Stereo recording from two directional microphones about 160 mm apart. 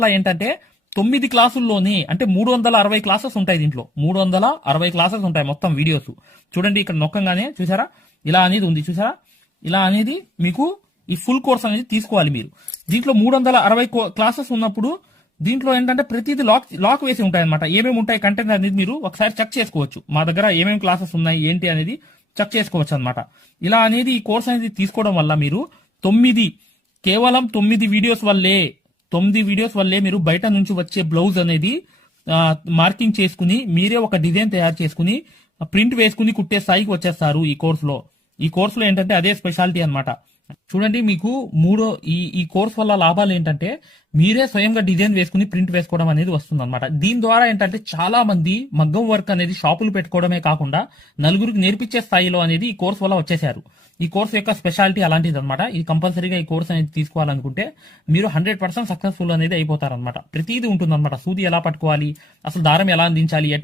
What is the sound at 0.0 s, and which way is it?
Speech, 15° left (ahead or behind).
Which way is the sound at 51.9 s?
25° left (ahead or behind).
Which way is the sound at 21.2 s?
20° left (ahead or behind).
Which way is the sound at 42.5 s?
30° left (ahead or behind).